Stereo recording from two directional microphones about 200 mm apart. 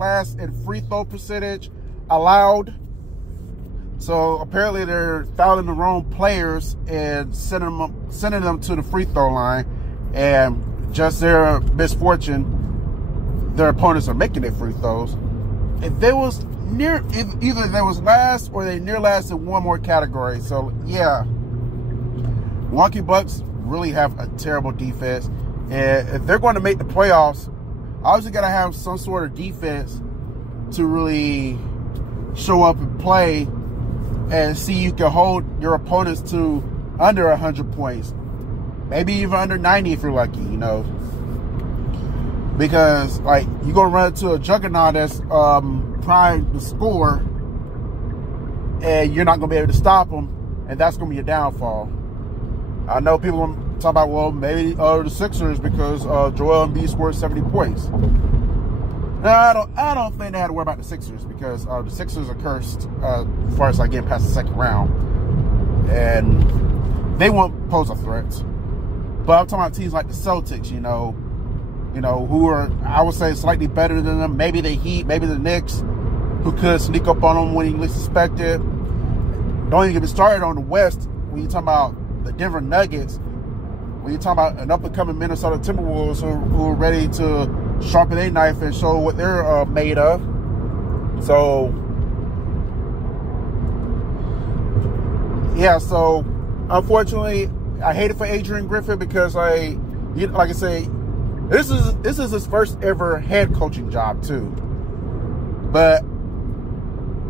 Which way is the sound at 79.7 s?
5° right (ahead or behind).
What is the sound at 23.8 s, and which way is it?
Speech, 10° right (ahead or behind).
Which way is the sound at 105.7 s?
10° right (ahead or behind).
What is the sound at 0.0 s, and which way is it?
Speech, 15° right (ahead or behind).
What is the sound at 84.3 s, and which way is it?
Speech, 10° right (ahead or behind).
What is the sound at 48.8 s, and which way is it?
Speech, 10° right (ahead or behind).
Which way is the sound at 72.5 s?
10° right (ahead or behind).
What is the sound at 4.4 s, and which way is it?
Speech, centre (ahead or behind).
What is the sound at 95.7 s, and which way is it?
Speech, 10° right (ahead or behind).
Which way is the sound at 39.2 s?
10° right (ahead or behind).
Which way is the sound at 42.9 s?
10° right (ahead or behind).